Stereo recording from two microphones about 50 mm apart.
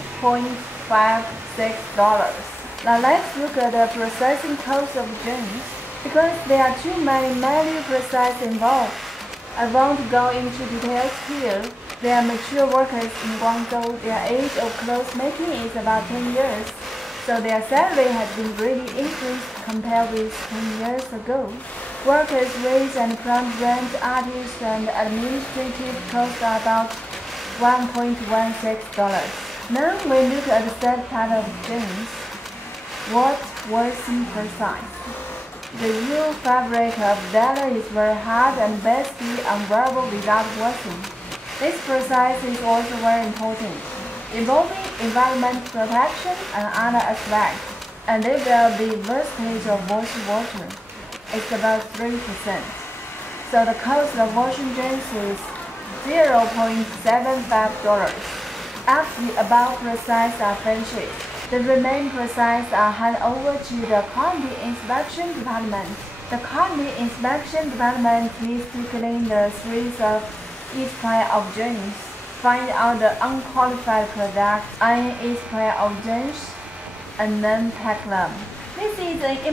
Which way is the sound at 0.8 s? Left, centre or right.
Centre.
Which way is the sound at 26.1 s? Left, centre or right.
Centre.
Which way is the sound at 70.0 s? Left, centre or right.
Left.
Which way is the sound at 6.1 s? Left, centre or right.
Centre.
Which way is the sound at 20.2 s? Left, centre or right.
Centre.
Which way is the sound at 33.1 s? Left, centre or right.
Centre.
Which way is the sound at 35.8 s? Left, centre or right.
Centre.